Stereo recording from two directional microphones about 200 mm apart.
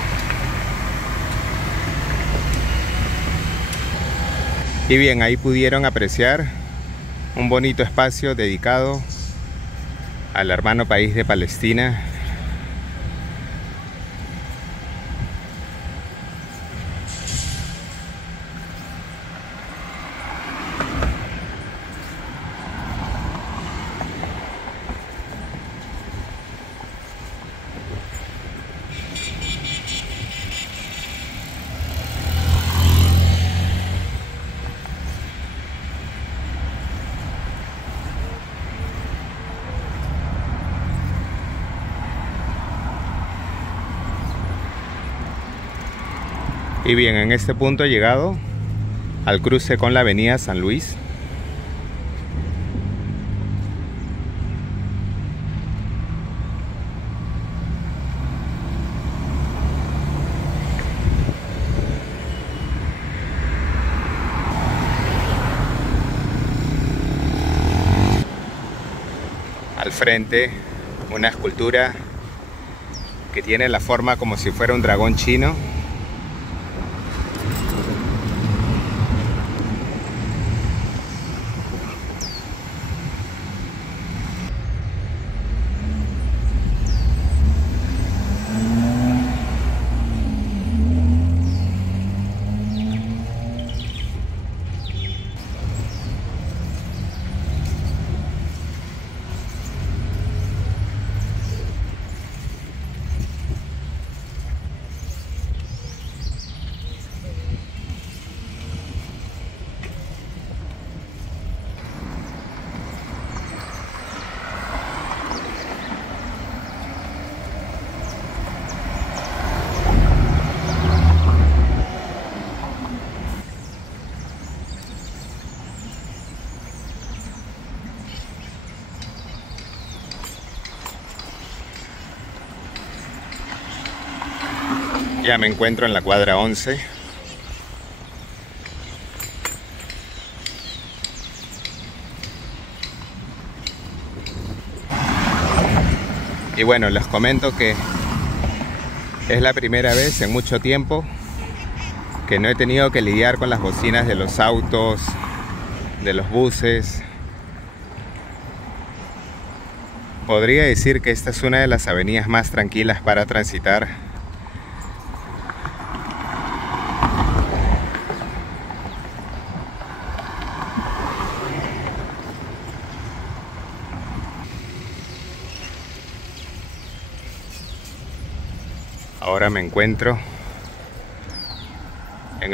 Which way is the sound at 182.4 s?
5° right (ahead or behind).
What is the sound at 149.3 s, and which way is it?
Speech, 10° left (ahead or behind).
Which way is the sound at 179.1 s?
5° right (ahead or behind).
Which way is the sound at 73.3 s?
5° right (ahead or behind).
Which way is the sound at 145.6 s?
45° left (ahead or behind).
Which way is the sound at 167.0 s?
10° left (ahead or behind).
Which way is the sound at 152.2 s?
5° left (ahead or behind).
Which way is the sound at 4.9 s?
Centre (ahead or behind).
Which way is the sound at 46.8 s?
Centre (ahead or behind).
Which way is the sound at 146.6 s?
5° left (ahead or behind).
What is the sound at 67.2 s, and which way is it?
Vehicle, 60° right (ahead or behind).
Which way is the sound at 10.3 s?
Centre (ahead or behind).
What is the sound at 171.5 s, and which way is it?
Vehicle, 45° left (ahead or behind).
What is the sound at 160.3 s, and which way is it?
Speech, centre (ahead or behind).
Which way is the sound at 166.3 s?
Centre (ahead or behind).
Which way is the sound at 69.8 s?
5° right (ahead or behind).